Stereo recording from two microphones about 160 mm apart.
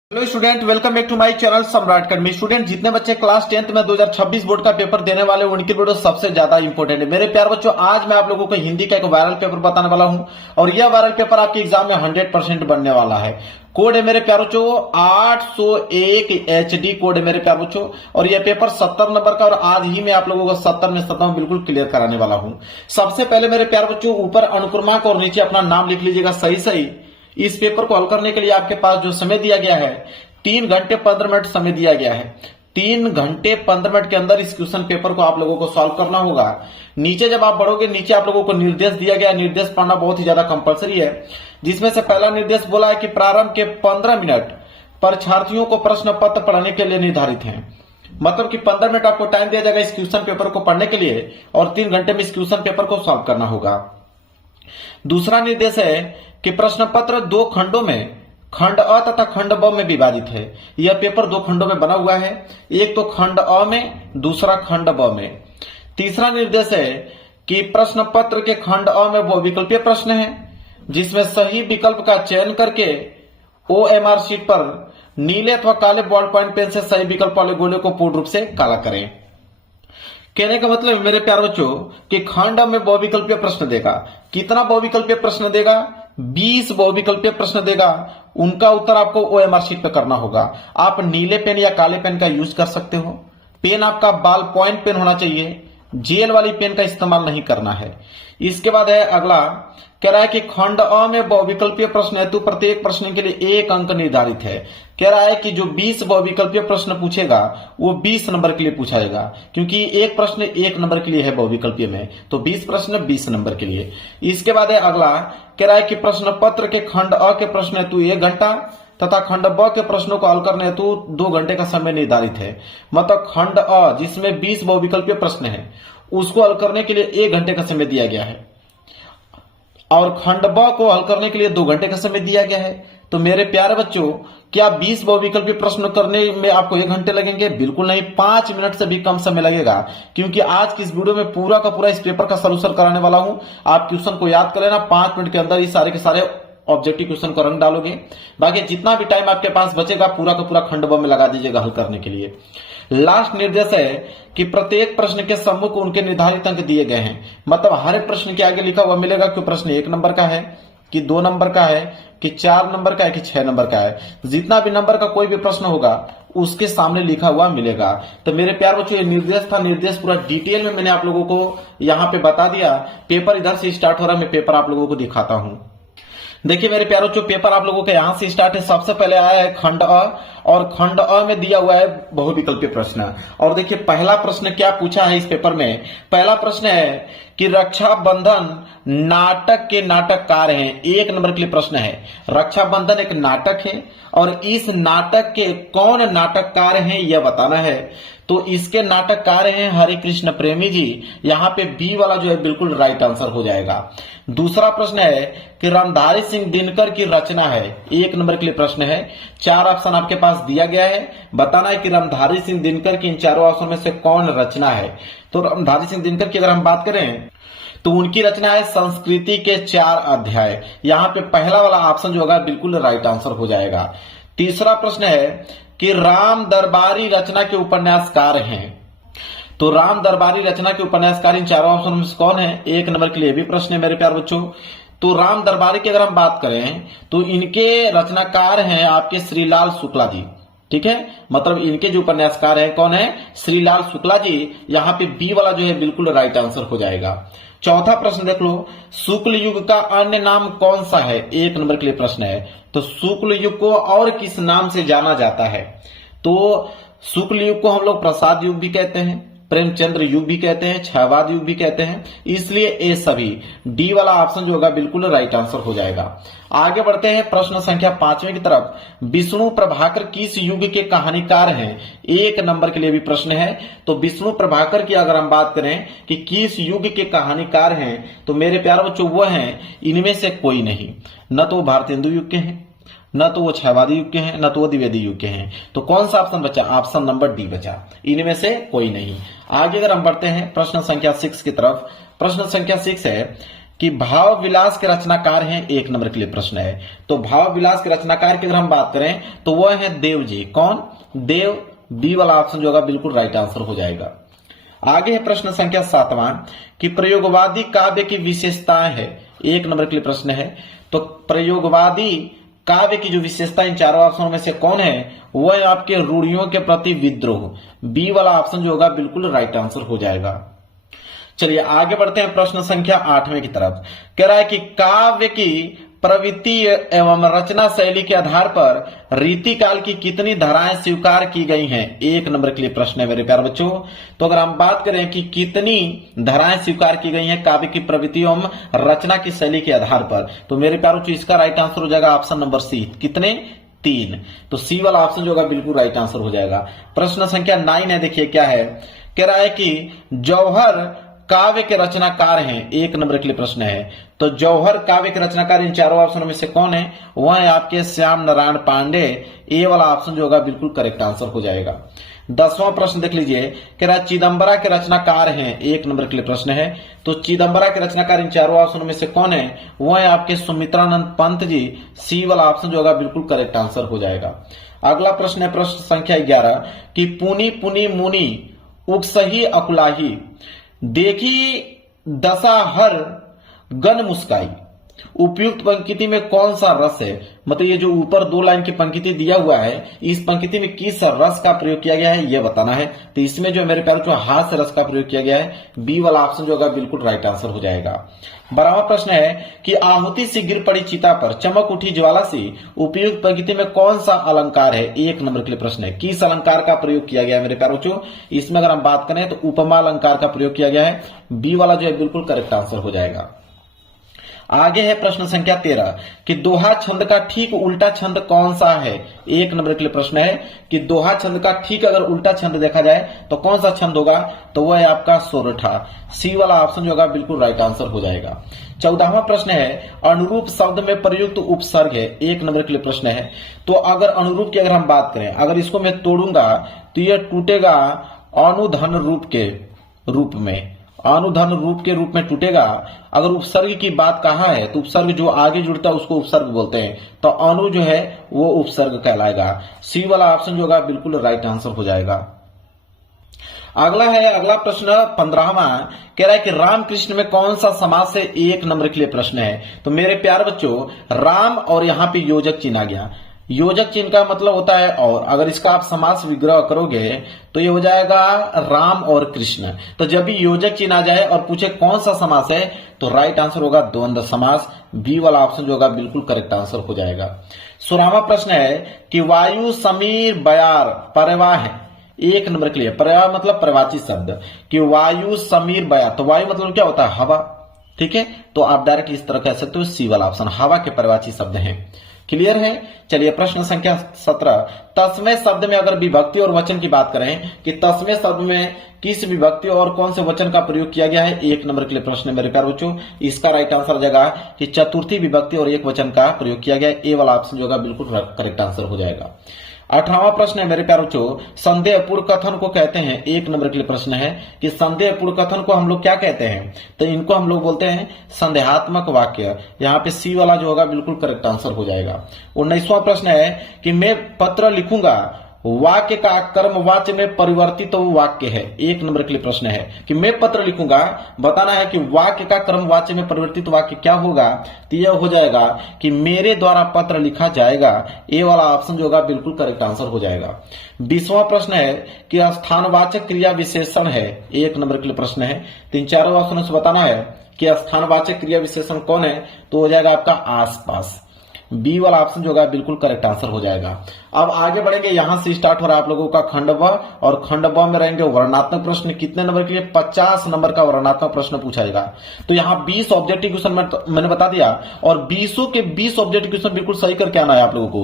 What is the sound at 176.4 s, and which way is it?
A man's voice, 30° left (ahead or behind).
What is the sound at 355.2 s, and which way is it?
Speech, 40° left (ahead or behind).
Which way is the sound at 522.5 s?
45° left (ahead or behind).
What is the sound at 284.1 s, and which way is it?
A man's voice, 40° left (ahead or behind).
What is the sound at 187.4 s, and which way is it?
A man's voice, 40° left (ahead or behind).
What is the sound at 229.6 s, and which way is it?
Speech, 35° left (ahead or behind).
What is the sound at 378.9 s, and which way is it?
A man's voice, 35° left (ahead or behind).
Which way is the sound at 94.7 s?
30° left (ahead or behind).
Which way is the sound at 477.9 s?
40° left (ahead or behind).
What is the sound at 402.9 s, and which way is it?
Speech, 35° left (ahead or behind).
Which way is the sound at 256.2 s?
40° left (ahead or behind).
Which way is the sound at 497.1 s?
35° left (ahead or behind).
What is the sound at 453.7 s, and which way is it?
A man's voice, 35° left (ahead or behind).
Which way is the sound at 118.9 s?
30° left (ahead or behind).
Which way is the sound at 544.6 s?
35° left (ahead or behind).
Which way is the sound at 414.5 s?
45° left (ahead or behind).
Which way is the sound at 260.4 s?
35° left (ahead or behind).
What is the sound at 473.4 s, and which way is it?
Speech, 40° left (ahead or behind).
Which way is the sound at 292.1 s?
30° left (ahead or behind).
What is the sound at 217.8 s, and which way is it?
Speech, 35° left (ahead or behind).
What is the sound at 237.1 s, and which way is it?
Speech, 35° left (ahead or behind).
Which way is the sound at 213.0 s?
40° left (ahead or behind).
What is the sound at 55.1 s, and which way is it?
A man's voice, 40° left (ahead or behind).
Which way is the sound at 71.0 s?
30° left (ahead or behind).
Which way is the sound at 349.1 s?
40° left (ahead or behind).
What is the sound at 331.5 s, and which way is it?
Speech, 40° left (ahead or behind).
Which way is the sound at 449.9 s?
40° left (ahead or behind).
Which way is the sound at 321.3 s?
30° left (ahead or behind).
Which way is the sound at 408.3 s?
35° left (ahead or behind).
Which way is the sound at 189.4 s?
40° left (ahead or behind).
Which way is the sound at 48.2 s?
30° left (ahead or behind).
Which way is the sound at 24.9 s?
35° left (ahead or behind).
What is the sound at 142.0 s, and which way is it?
Speech, 25° left (ahead or behind).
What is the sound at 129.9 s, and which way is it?
A man's voice, 30° left (ahead or behind).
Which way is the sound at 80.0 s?
30° left (ahead or behind).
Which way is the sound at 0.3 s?
20° left (ahead or behind).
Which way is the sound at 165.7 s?
25° left (ahead or behind).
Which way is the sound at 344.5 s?
35° left (ahead or behind).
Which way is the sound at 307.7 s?
40° left (ahead or behind).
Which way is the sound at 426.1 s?
40° left (ahead or behind).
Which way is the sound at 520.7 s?
35° left (ahead or behind).